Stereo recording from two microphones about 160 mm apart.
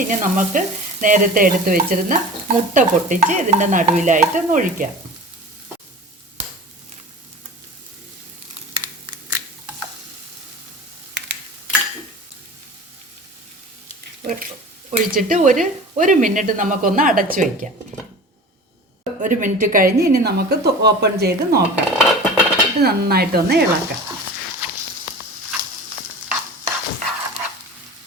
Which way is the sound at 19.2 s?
55° right (ahead or behind).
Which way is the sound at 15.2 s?
55° right (ahead or behind).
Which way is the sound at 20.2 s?
85° right.